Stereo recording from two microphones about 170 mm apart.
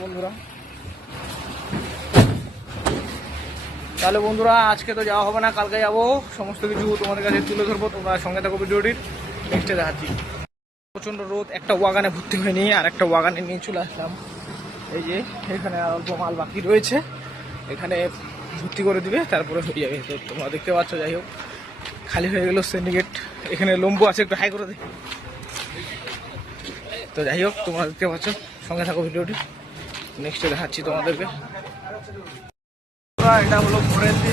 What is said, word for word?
বন্ধুরা তাহলে বন্ধুরা আজকে তো যাওয়া হবে না, কালকে যাবো, সমস্ত কিছু তোমাদের কাছে তুলে ধরবো, তোমরা সঙ্গে থাকো ভিডিওটির। নেক্সটে দেখাচ্ছি। প্রচণ্ড রোদ, একটা ওয়াগানে ভর্তি হয়নি আর একটা ওয়াগানে নিয়ে চলে আসলাম। এই যে এখানে অল্প মাল বাকি রয়েছে, এখানে ভর্তি করে দিবে, তারপরে হয়ে যাবে। তো তোমরা দেখতে পাচ্ছ, যাই হোক খালি হয়ে গেল সিন্ডিকেট। এখানে লম্বু আছে, একটু হাই করে দে। তো যাই হোক তোমরা দেখতে পাচ্ছ, সঙ্গে থাকো ভিডিওটি। নেক্সটে দেখাচ্ছি তোমাদেরকে। এটা হলো ভোরের দিন।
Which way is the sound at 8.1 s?
5° left (ahead or behind).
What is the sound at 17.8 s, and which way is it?
Speech, centre (ahead or behind).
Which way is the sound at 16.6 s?
5° right (ahead or behind).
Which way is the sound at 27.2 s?
Centre (ahead or behind).